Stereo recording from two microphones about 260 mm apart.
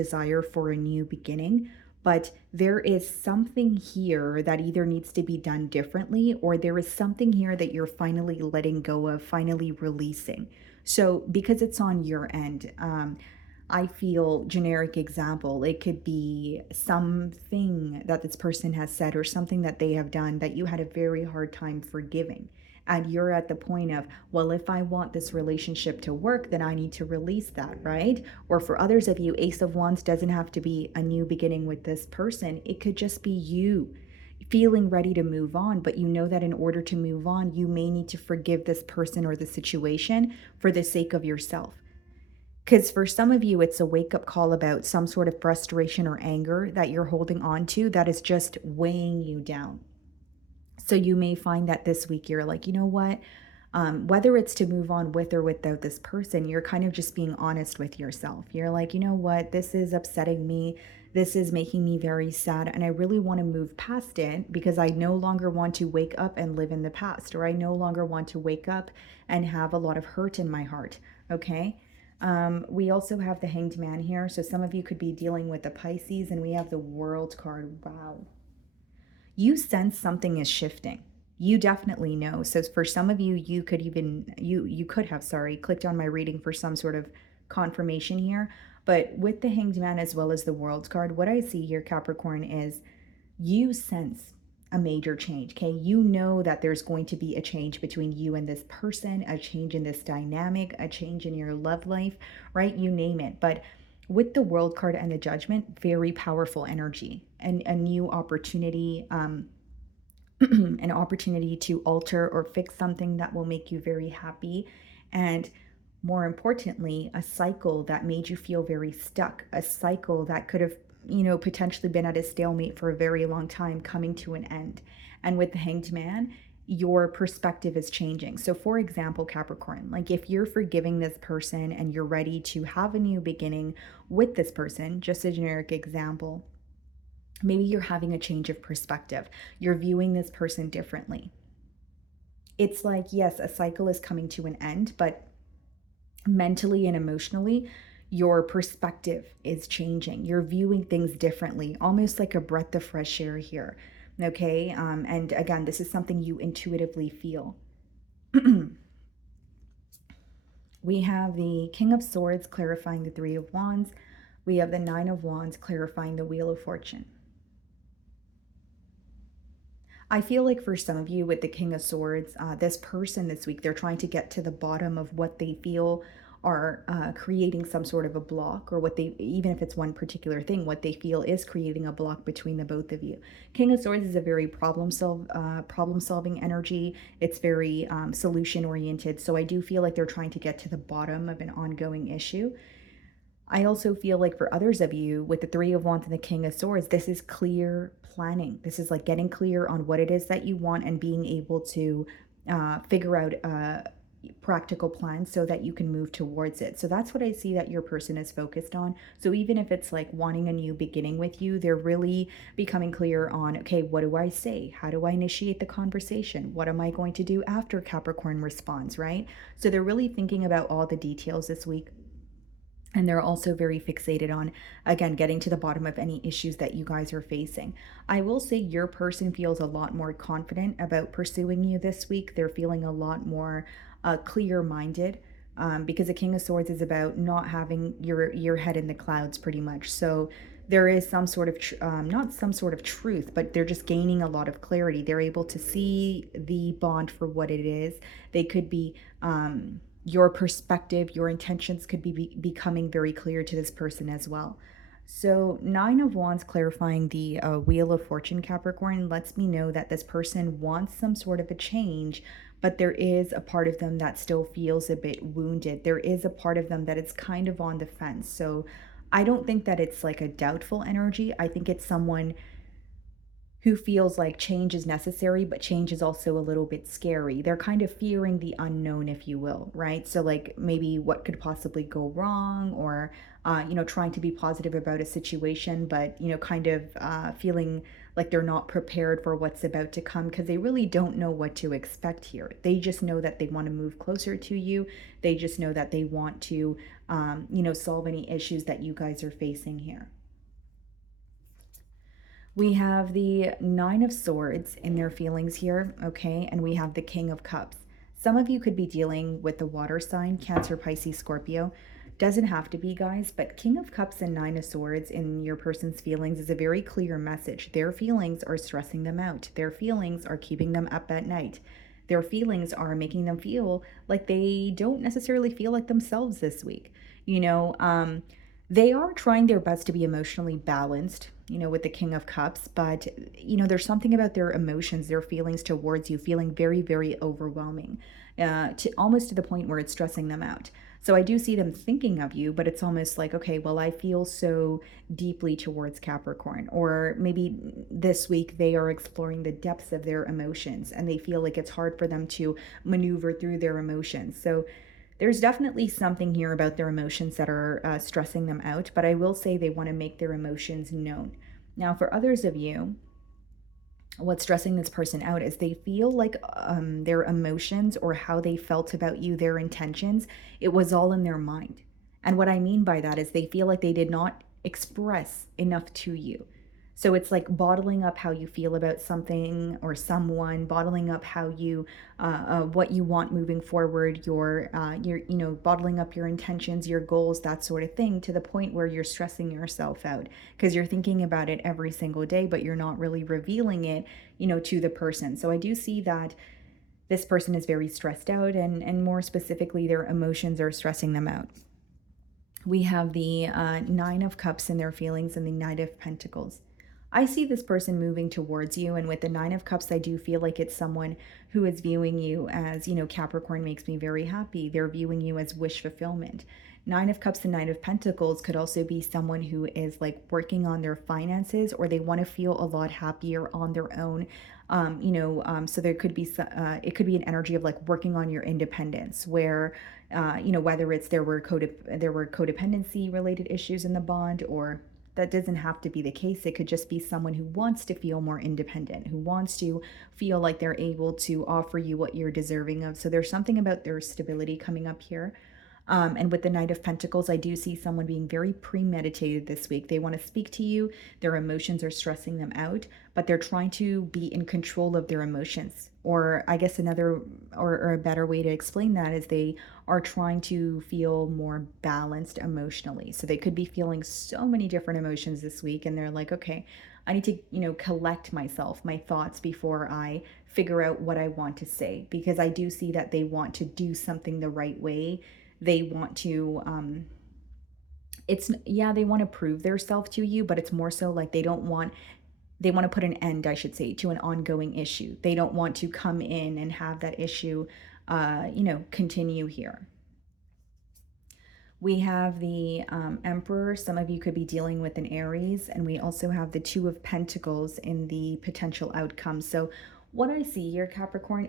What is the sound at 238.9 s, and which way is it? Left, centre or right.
A woman's voice, right.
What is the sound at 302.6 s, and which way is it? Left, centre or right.
Speech, right.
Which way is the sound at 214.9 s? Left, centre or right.
Right.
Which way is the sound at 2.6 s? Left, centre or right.
Right.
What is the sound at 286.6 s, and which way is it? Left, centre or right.
Speech, right.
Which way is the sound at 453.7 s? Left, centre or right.
Right.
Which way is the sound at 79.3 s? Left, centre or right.
Right.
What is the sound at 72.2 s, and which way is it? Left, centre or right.
Speech, right.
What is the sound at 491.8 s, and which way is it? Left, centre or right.
Speech, right.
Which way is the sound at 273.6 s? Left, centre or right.
Right.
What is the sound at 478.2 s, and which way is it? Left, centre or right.
Speech, right.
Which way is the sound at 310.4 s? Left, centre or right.
Right.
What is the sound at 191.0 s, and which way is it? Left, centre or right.
Speech, right.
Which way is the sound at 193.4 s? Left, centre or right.
Right.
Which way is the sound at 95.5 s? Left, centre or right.
Right.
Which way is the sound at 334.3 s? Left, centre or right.
Right.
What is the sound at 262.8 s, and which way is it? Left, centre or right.
Speech, right.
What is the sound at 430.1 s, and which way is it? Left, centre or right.
Speech, right.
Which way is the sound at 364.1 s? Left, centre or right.
Right.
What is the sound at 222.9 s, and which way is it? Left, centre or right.
A woman's voice, right.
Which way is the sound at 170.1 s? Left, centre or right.
Right.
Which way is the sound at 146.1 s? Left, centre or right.
Right.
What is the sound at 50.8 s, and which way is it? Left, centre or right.
Speech, right.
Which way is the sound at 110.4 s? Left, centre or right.
Right.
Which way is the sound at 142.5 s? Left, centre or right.
Right.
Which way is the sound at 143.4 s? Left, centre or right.
Right.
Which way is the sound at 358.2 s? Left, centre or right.
Right.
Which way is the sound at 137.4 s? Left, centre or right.
Right.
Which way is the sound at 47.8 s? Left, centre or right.
Right.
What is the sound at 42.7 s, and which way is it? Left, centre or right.
Speech, right.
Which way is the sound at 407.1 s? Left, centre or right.
Right.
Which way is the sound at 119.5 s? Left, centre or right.
Right.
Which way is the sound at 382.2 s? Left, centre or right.
Right.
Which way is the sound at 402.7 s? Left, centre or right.
Right.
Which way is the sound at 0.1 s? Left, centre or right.
Right.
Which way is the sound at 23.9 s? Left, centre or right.
Right.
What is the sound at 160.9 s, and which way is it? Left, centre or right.
Speech, right.